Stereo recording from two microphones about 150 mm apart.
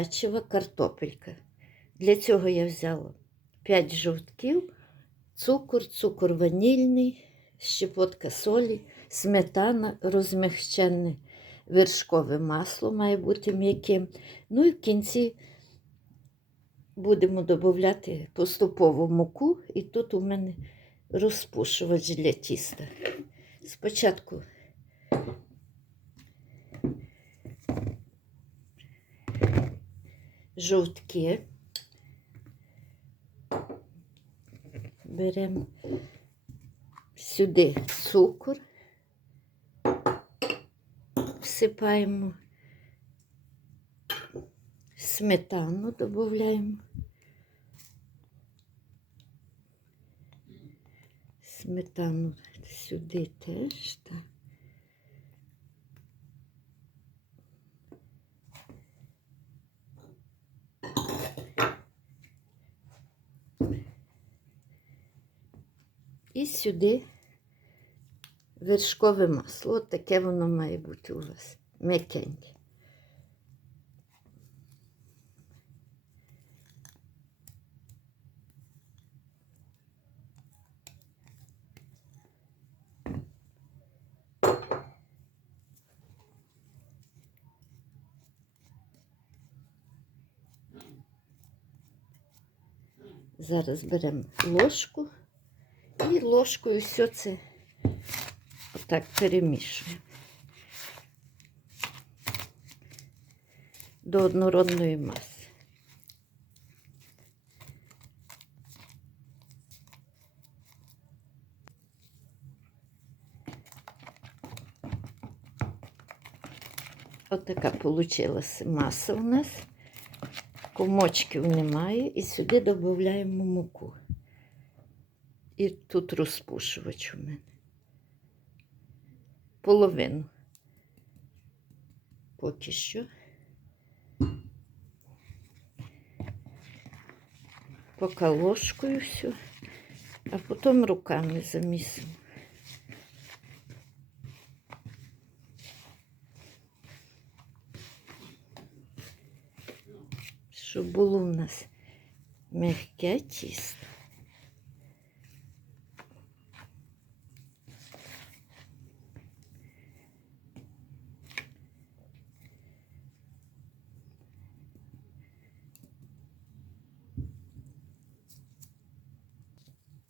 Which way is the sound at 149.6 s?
5° right (ahead or behind).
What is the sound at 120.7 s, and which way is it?
Speech, 5° left (ahead or behind).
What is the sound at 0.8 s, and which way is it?
A woman's voice, 15° left (ahead or behind).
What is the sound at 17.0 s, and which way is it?
Speech, 50° left (ahead or behind).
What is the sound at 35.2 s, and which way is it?
Speech, 45° left (ahead or behind).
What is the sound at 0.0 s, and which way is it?
Speech, 40° left (ahead or behind).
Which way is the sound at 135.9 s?
5° left (ahead or behind).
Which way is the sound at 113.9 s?
5° right (ahead or behind).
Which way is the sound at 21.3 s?
50° left (ahead or behind).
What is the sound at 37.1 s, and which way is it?
A woman's voice, 40° left (ahead or behind).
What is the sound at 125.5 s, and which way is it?
Speech, centre (ahead or behind).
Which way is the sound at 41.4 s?
90° left.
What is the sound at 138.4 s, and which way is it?
Speech, 10° right (ahead or behind).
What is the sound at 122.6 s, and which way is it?
Speech, 45° left (ahead or behind).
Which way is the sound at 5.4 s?
30° left (ahead or behind).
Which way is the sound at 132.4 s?
60° left (ahead or behind).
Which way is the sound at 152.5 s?
Centre (ahead or behind).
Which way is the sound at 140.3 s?
10° right (ahead or behind).